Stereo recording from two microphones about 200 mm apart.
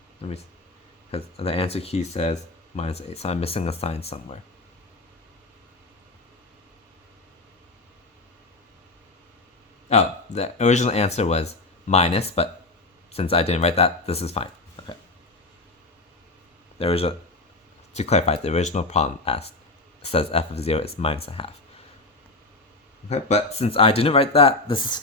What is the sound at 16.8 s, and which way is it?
Speech, 30° left (ahead or behind).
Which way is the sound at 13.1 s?
30° left (ahead or behind).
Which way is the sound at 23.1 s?
30° left (ahead or behind).